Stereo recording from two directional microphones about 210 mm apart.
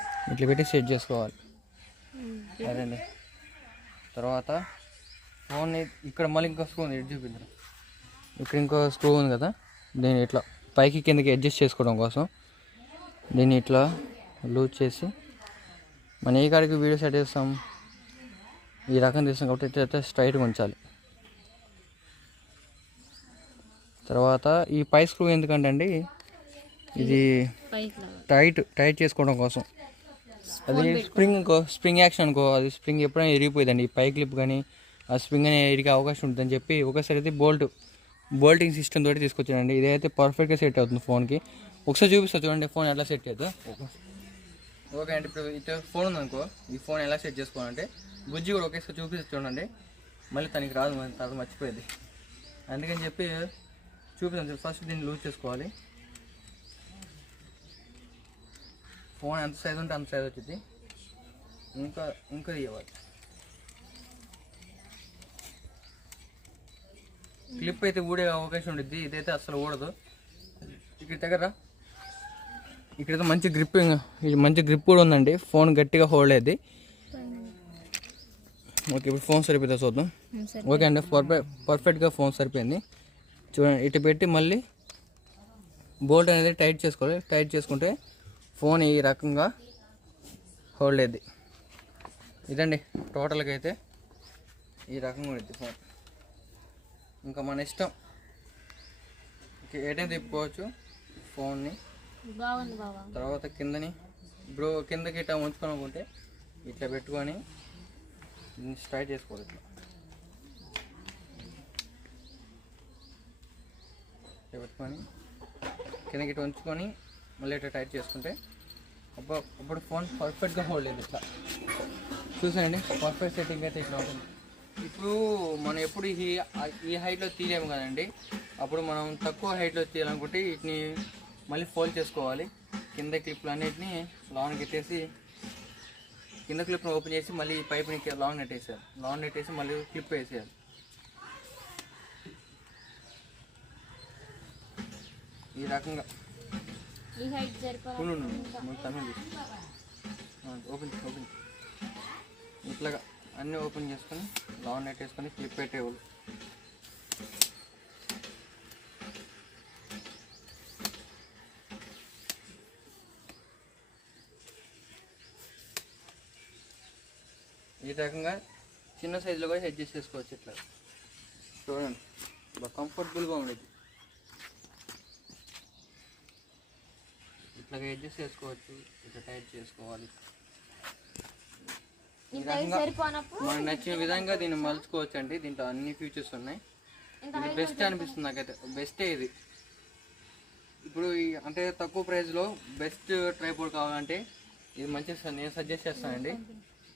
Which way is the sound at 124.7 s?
5° left (ahead or behind).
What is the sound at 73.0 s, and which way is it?
A man's voice, 10° left (ahead or behind).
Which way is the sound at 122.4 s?
20° left (ahead or behind).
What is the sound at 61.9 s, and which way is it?
Speech, 10° left (ahead or behind).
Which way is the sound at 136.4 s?
10° left (ahead or behind).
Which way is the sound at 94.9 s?
Centre (ahead or behind).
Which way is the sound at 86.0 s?
25° left (ahead or behind).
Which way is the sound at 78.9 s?
30° left (ahead or behind).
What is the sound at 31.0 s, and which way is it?
Speech, 30° left (ahead or behind).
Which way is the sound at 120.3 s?
20° left (ahead or behind).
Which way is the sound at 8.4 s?
15° left (ahead or behind).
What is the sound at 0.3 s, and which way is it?
Speech, 35° left (ahead or behind).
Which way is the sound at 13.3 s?
25° left (ahead or behind).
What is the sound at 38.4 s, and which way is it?
Speech, 40° left (ahead or behind).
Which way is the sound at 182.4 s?
15° left (ahead or behind).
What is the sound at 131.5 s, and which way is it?
Speech, 10° left (ahead or behind).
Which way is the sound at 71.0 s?
10° left (ahead or behind).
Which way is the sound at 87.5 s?
25° left (ahead or behind).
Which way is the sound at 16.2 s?
30° left (ahead or behind).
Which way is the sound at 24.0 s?
25° left (ahead or behind).